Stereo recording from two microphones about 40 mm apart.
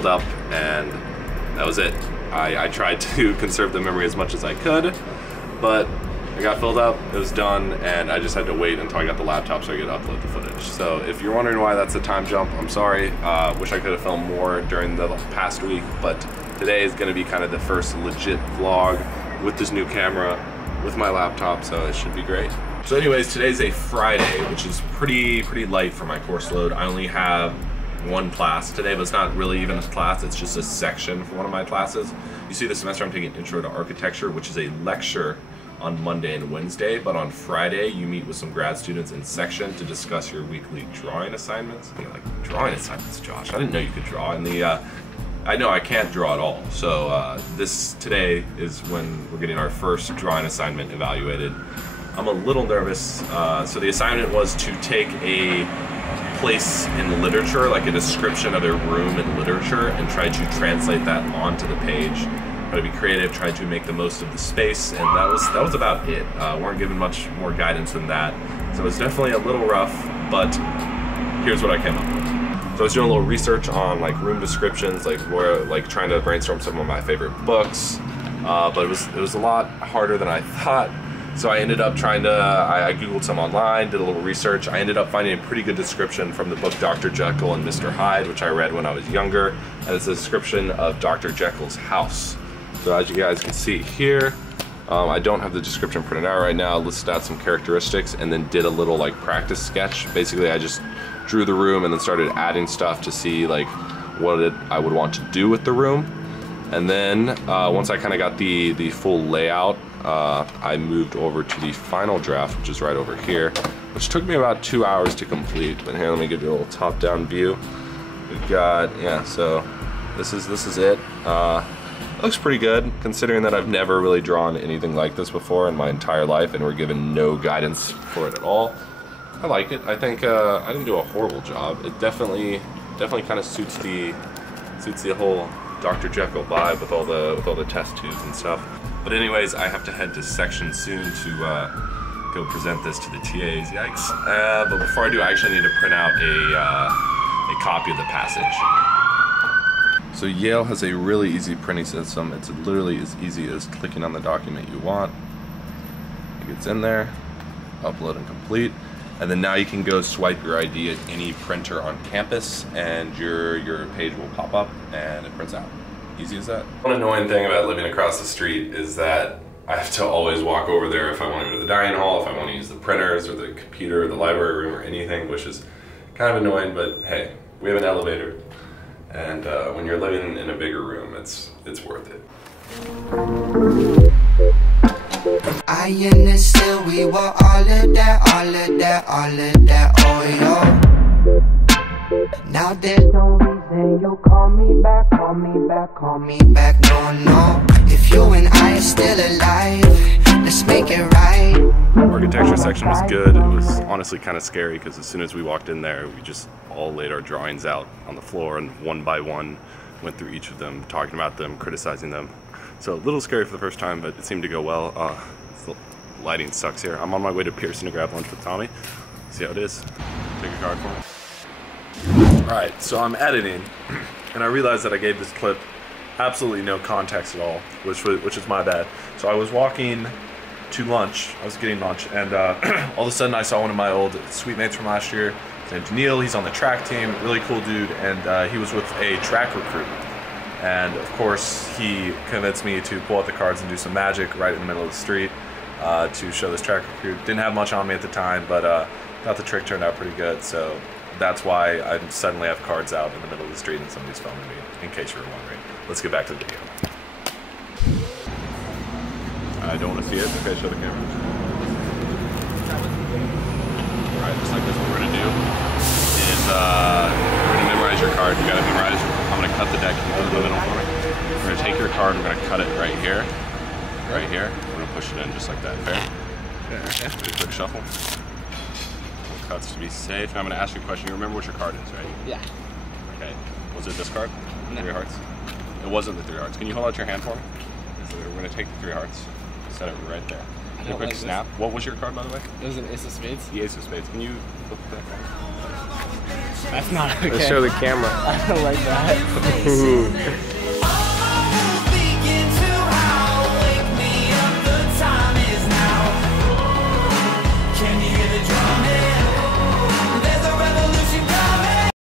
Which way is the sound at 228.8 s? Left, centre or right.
Centre.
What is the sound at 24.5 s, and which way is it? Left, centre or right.
Speech, centre.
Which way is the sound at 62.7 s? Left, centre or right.
Centre.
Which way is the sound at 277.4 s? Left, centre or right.
Centre.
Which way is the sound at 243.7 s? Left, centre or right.
Centre.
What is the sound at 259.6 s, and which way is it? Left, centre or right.
Speech, left.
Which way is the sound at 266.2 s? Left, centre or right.
Centre.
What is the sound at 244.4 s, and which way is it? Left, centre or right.
Speech, centre.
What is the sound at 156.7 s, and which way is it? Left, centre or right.
Speech, centre.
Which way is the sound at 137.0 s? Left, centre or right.
Right.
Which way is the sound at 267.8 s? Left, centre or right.
Centre.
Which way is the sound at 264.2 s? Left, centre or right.
Centre.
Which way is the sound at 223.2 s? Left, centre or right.
Centre.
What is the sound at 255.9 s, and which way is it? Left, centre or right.
Speech, centre.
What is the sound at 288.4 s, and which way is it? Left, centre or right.
Speech, centre.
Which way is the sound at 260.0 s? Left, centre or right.
Left.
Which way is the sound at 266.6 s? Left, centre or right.
Left.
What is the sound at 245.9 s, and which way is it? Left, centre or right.
Speech, centre.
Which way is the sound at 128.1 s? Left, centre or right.
Centre.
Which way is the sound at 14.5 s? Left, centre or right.
Centre.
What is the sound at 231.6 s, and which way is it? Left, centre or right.
Speech, centre.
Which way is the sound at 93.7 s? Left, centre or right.
Centre.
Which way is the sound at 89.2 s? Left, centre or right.
Centre.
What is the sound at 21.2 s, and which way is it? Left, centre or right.
Speech, centre.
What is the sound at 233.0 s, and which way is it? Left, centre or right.
Speech, centre.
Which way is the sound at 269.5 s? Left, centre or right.
Centre.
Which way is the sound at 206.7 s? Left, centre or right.
Centre.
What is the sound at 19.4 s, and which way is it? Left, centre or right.
Speech, centre.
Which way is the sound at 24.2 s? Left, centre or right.
Centre.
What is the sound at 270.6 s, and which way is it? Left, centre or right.
Vehicle, centre.